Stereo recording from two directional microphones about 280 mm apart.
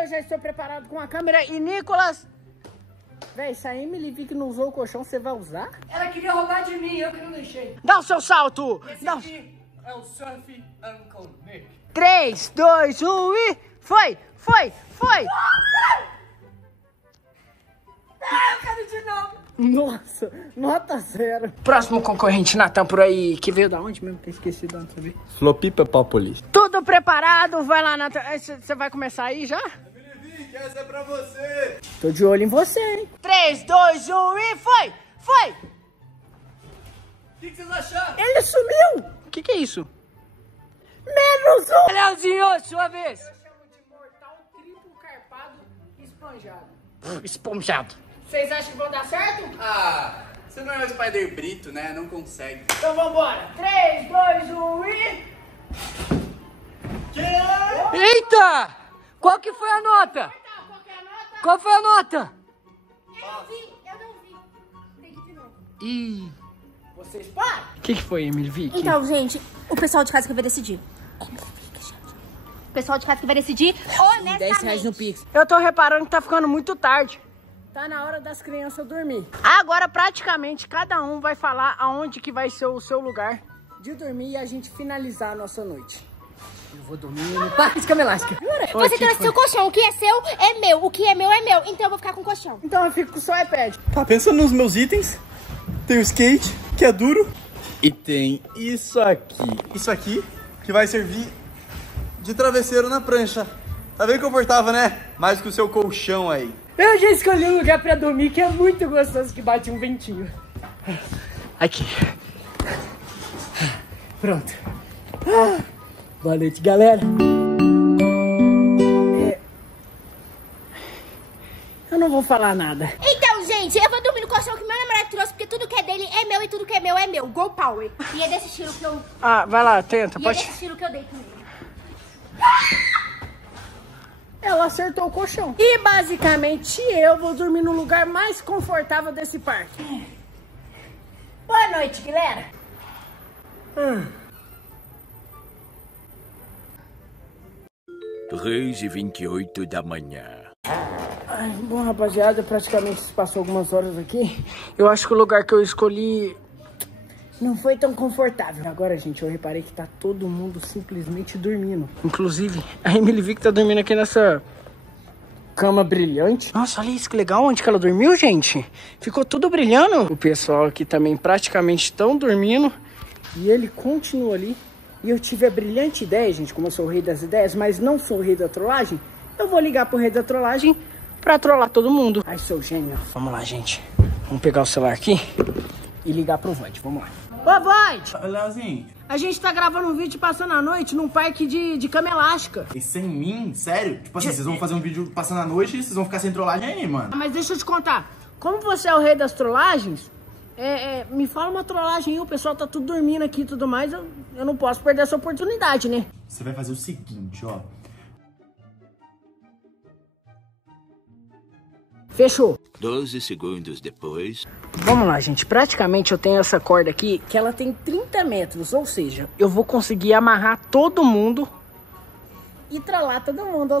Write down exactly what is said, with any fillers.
Eu já estou preparado com a câmera e Nicolas... Véi, se a Emily vir que não usou o colchão, você vai usar? Ela queria roubar de mim, eu que não deixei. Dá o seu salto! Esse Dá aqui o... é o Surf Uncle Nick. três, dois, um e... Foi! Foi! Foi! Nossa! Ah, eu quero de novo! Nossa, nota zero. Próximo concorrente, Natan, por aí. Que veio da onde mesmo? Que eu esqueci de onde, sabe? Flopipapópolis. Tudo preparado? Vai lá, Natan. Você vai começar aí já? Essa é pra você. Tô de olho em você, hein? três, dois, um e foi! Foi! O que, que vocês acharam? Ele sumiu! O que, que é isso? Menos um! Leozinho, sua vez! Eu chamo de mortal triplo carpado esponjado. Esponjado. Vocês acham que vão dar certo? Ah, você não é o Spider Brito, né? Não consegue. Então vambora! três, dois, um e... Que? Eita! Qual que foi a nota? Qual que é a nota? Qual foi a nota? Eu não vi, eu não vi. Tem que ir de novo. Ih. Vocês param? O que, que foi, Emily Vick? Então, gente, o pessoal de casa que vai decidir. Emily Vick, gente. O pessoal de casa que vai decidir, honestamente. dez reais no Pix. Eu tô reparando que tá ficando muito tarde. Tá na hora das crianças dormir. Agora, praticamente, cada um vai falar aonde que vai ser o seu lugar de dormir e a gente finalizar a nossa noite. Eu vou dormir no parque de cama elástica. Você trouxe seu colchão. O que é seu é meu. O que é meu é meu. Então eu vou ficar com o colchão. Então eu fico com o seu iPad. Tá pensando nos meus itens? Tem o skate, que é duro. E tem isso aqui. Isso aqui, que vai servir de travesseiro na prancha. Tá bem confortável, né? Mais que o seu colchão aí. Eu já escolhi um lugar pra dormir que é muito gostoso, que bate um ventinho. Aqui. Pronto. Boa noite, galera. É... Eu não vou falar nada. Então, gente, eu vou dormir no colchão que meu namorado trouxe, porque tudo que é dele é meu e tudo que é meu é meu. Go Power. E é desse estilo que eu... Ah, vai lá, tenta. E pode... é desse estilo que eu deito nele. Ela acertou o colchão. E, basicamente, eu vou dormir no lugar mais confortável desse parque. Boa noite, galera. Hum. três e vinte e oito da manhã. Ai, bom, rapaziada, praticamente se passou algumas horas aqui. Eu acho que o lugar que eu escolhi não foi tão confortável. Agora, gente, eu reparei que tá todo mundo simplesmente dormindo. Inclusive, a Emily Vick tá dormindo aqui nessa cama brilhante. Nossa, olha isso, que legal. Onde que ela dormiu, gente? Ficou tudo brilhando. O pessoal aqui também praticamente estão dormindo. E ele continua ali. E eu tive a brilhante ideia, gente, como eu sou o rei das ideias, mas não sou o rei da trollagem, eu vou ligar pro rei da trollagem pra trollar todo mundo. Ai, sou gênio. Vamos lá, gente. Vamos pegar o celular aqui e ligar pro Void. Vamos lá. Ô, Void! Leozinho. A gente tá gravando um vídeo passando a noite num parque de, de cama elástica. E sem mim? Sério? Tipo assim, de... vocês vão fazer um vídeo passando a noite e vocês vão ficar sem trollagem aí, mano. Mas deixa eu te contar. Como você é o rei das trollagens... É, é, me fala uma trollagem aí, o pessoal tá tudo dormindo aqui e tudo mais, eu, eu não posso perder essa oportunidade, né? Você vai fazer o seguinte, ó. Fechou. doze segundos depois. Vamos lá, gente. Praticamente eu tenho essa corda aqui, que ela tem trinta metros, ou seja, eu vou conseguir amarrar todo mundo e trollar todo mundo.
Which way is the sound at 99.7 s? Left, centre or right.
Centre.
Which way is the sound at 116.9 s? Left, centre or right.
Centre.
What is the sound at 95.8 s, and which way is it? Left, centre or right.
Speech, centre.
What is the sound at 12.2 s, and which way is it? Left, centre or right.
Speech, centre.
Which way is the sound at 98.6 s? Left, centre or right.
Left.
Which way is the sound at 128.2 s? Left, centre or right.
Centre.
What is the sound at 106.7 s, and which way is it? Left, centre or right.
Speech, centre.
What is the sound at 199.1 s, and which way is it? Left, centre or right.
Speech, centre.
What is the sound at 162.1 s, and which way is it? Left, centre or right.
Speech, centre.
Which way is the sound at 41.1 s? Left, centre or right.
Centre.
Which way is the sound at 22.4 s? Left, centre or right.
Centre.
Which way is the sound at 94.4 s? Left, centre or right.
Centre.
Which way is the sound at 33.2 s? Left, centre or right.
Centre.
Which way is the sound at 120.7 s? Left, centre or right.
Centre.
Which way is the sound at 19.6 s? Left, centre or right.
Left.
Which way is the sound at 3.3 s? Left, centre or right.
Centre.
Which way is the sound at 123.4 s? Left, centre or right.
Centre.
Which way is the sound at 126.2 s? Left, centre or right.
Right.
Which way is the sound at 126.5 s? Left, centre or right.
Centre.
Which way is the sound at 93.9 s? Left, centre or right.
Centre.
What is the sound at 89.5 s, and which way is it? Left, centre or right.
Speech, centre.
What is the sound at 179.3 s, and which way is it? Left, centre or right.
A woman's voice, centre.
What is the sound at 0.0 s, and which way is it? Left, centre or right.
Speech, centre.